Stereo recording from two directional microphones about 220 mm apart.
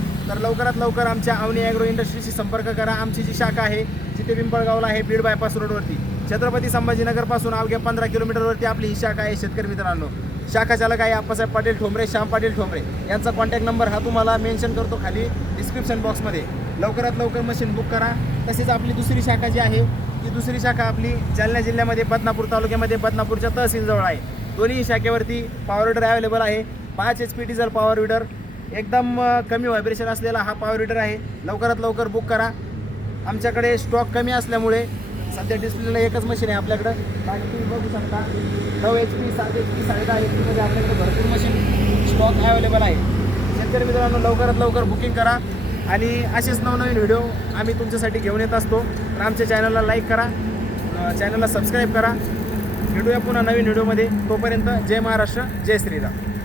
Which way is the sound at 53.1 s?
5° left (ahead or behind).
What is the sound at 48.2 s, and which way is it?
Speech, 5° left (ahead or behind).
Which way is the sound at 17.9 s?
25° right (ahead or behind).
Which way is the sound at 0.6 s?
5° left (ahead or behind).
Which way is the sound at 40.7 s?
50° right (ahead or behind).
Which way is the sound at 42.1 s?
25° right (ahead or behind).